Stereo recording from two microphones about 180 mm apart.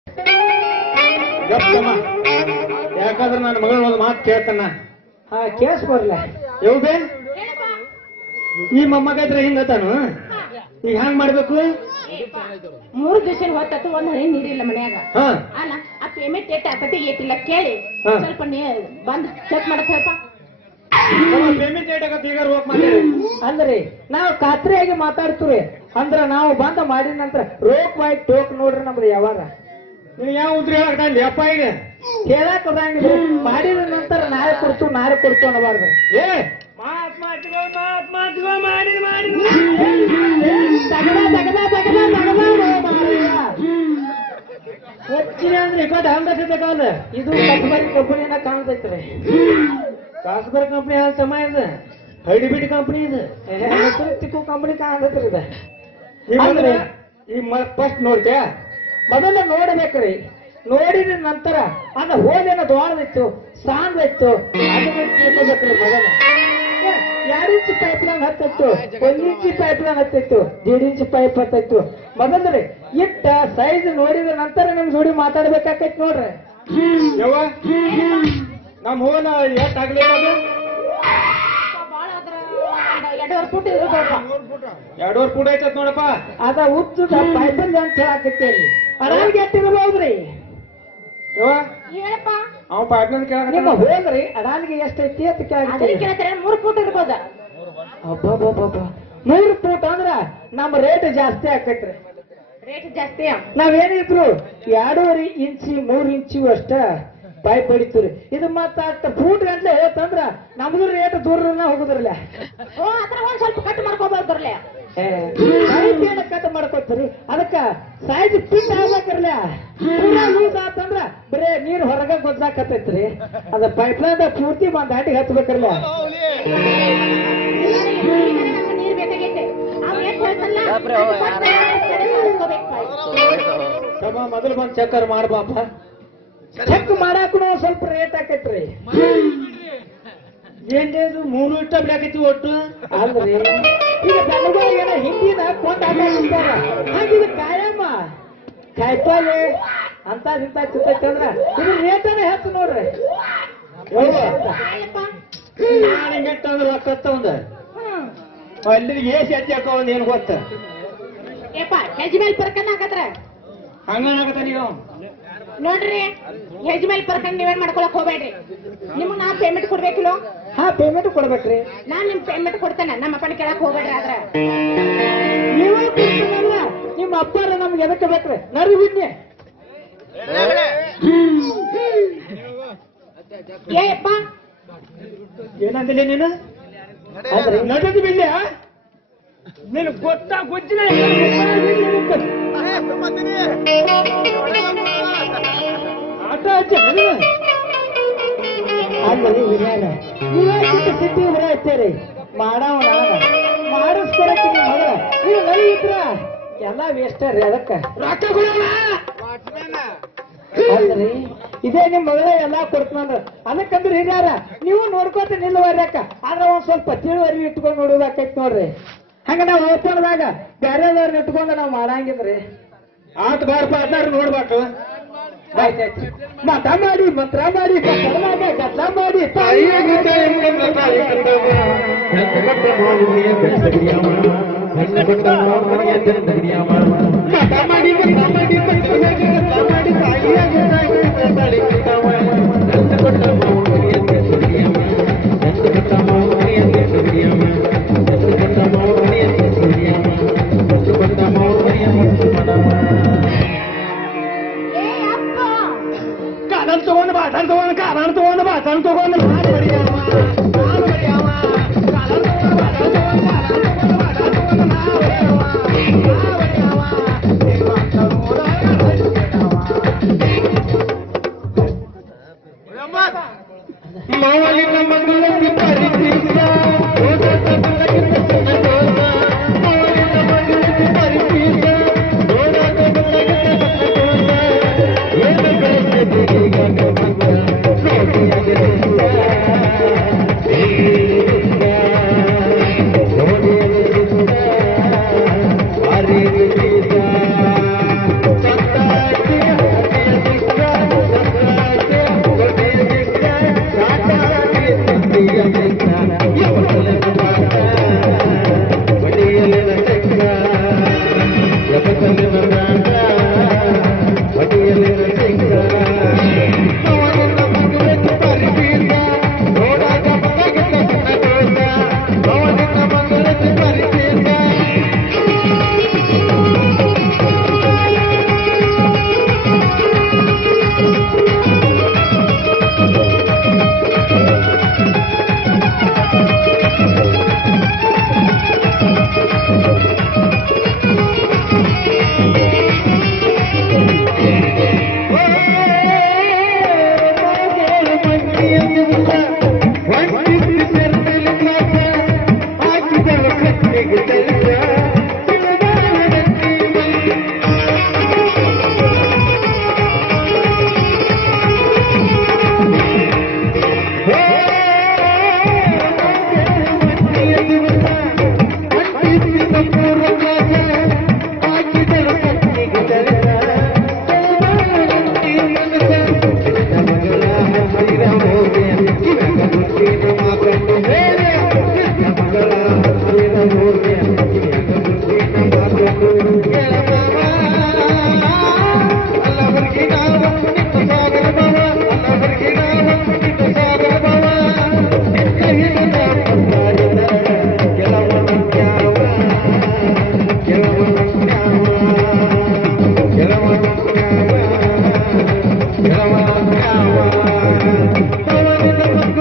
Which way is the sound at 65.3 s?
35° left (ahead or behind).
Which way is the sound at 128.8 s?
40° left (ahead or behind).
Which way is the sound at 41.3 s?
40° left (ahead or behind).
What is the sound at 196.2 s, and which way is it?
Music, 35° left (ahead or behind).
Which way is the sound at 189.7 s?
Centre (ahead or behind).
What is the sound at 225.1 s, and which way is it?
Chatter, 50° left (ahead or behind).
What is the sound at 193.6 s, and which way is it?
Music, 55° left (ahead or behind).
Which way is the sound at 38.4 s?
40° left (ahead or behind).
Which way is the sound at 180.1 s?
10° left (ahead or behind).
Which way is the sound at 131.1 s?
45° left (ahead or behind).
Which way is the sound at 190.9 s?
55° left (ahead or behind).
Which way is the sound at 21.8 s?
35° left (ahead or behind).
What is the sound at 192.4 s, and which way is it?
Music, 10° left (ahead or behind).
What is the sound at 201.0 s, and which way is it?
A woman's voice, 40° left (ahead or behind).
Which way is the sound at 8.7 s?
35° left (ahead or behind).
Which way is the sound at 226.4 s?
55° left (ahead or behind).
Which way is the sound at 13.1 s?
35° left (ahead or behind).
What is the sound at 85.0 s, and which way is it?
A man's voice, 40° left (ahead or behind).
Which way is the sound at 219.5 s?
45° left (ahead or behind).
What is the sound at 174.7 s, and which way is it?
Music, 55° left (ahead or behind).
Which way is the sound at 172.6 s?
40° left (ahead or behind).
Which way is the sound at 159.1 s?
40° left (ahead or behind).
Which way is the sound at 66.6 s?
60° right (ahead or behind).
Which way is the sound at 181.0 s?
65° left (ahead or behind).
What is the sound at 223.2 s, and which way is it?
Speech, 50° left (ahead or behind).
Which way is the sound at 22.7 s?
35° left (ahead or behind).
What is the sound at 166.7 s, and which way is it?
A woman's voice, 35° left (ahead or behind).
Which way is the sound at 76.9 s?
35° left (ahead or behind).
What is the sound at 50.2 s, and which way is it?
A man's voice, 40° left (ahead or behind).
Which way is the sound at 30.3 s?
40° left (ahead or behind).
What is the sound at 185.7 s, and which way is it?
A woman's voice, 35° left (ahead or behind).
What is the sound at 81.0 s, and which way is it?
Music, 45° left (ahead or behind).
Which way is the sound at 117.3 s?
40° left (ahead or behind).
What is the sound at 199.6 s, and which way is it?
Speech, 50° left (ahead or behind).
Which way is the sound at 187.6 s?
40° left (ahead or behind).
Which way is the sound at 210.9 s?
35° left (ahead or behind).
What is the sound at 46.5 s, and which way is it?
A man's voice, 40° left (ahead or behind).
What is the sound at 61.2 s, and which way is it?
A man's voice, 35° left (ahead or behind).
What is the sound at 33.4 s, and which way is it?
A woman's voice, 35° left (ahead or behind).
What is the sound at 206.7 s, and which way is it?
A woman's voice, 35° left (ahead or behind).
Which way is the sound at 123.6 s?
40° left (ahead or behind).